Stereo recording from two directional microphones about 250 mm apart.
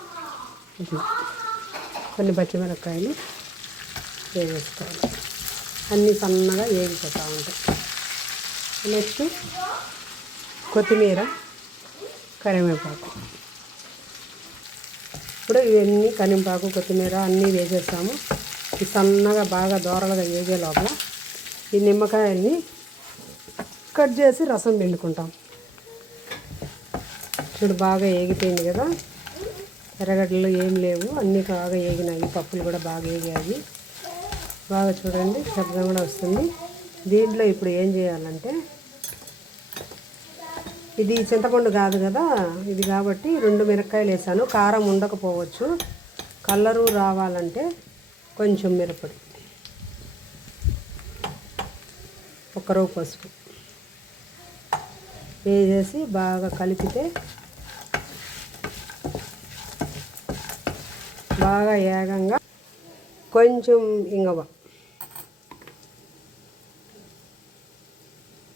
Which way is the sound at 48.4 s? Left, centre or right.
Centre.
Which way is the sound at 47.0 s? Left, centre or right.
Centre.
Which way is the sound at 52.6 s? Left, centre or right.
Centre.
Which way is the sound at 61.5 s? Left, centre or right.
Centre.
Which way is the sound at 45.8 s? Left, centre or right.
Right.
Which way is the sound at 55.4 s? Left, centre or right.
Centre.